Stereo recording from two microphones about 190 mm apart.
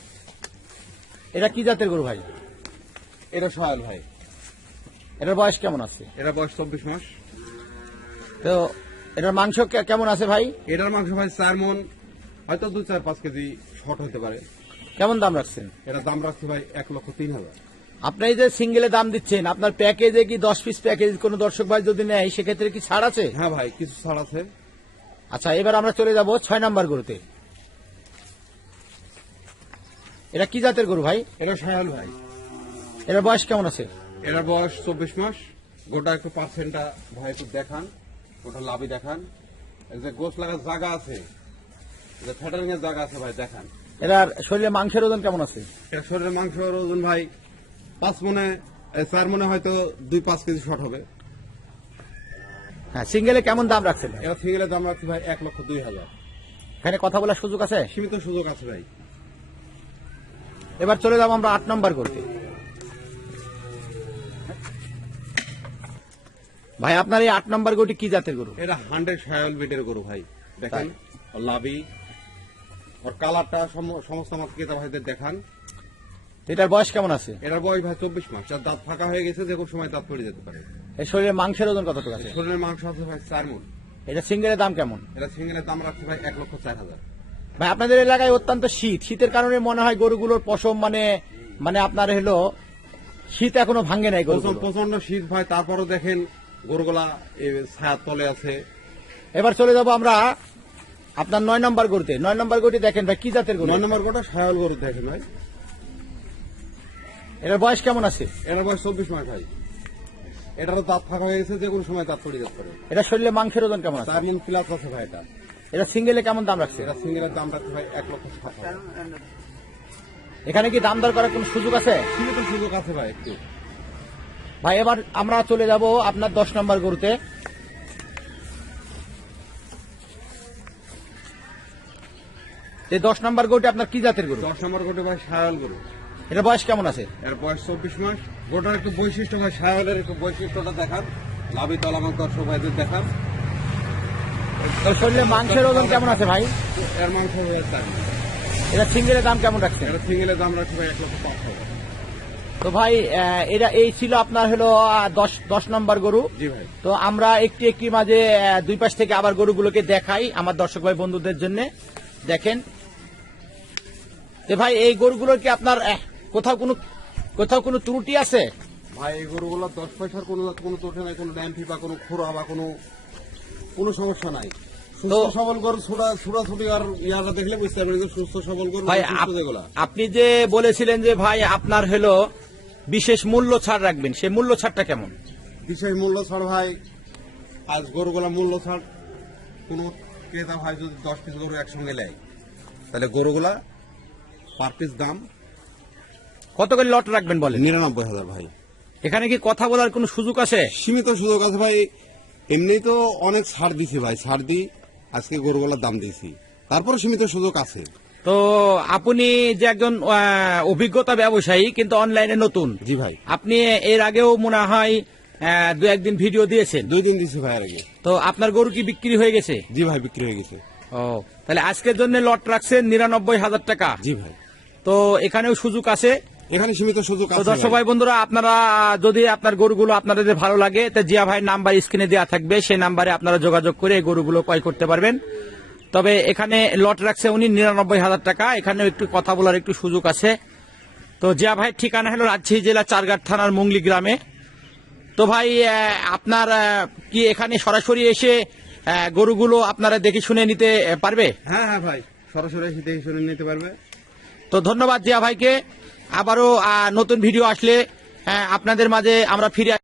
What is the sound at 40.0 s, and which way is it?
Speech, 20° left (ahead or behind).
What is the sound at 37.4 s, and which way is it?
Speech, 20° left (ahead or behind).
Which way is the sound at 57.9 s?
40° left (ahead or behind).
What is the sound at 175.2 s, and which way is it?
Speech, 25° left (ahead or behind).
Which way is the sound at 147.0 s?
60° left (ahead or behind).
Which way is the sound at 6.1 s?
60° left (ahead or behind).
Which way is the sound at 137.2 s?
60° left (ahead or behind).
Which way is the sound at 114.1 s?
35° left (ahead or behind).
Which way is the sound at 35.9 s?
65° left (ahead or behind).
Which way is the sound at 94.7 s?
45° left (ahead or behind).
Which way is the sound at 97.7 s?
45° left (ahead or behind).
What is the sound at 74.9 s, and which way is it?
A man's voice, 50° left (ahead or behind).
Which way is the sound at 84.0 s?
5° left (ahead or behind).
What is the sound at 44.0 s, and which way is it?
A man's voice, 10° left (ahead or behind).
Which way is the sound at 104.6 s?
40° left (ahead or behind).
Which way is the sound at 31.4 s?
40° left (ahead or behind).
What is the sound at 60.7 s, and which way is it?
A man's voice, 5° left (ahead or behind).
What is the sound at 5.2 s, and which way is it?
A man's voice, 5° left (ahead or behind).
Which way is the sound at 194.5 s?
60° left (ahead or behind).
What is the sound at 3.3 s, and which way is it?
Speech, 25° left (ahead or behind).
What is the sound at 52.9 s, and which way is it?
A man's voice, 5° left (ahead or behind).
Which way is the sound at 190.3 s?
70° left (ahead or behind).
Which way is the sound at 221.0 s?
Centre (ahead or behind).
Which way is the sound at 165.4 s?
Centre (ahead or behind).